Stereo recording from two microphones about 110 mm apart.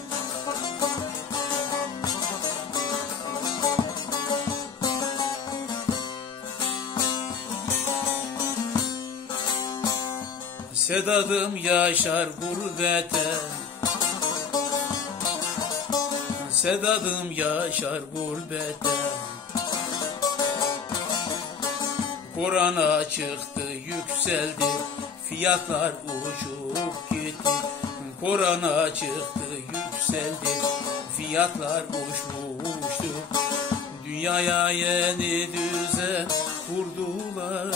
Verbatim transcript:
Sedadım yaşar gurbete, Sedadım yaşar gurbete. Kur'an'a çıktı yükseldi, fiyatlar uçup gitti. Kur'an'a çıktı yükseldi, fiyatlar uçmuştu. Dünyaya yeni düzen kurdular.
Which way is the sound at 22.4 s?
10° right (ahead or behind).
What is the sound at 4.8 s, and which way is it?
Music, 40° left (ahead or behind).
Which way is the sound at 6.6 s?
40° left (ahead or behind).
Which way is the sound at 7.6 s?
25° left (ahead or behind).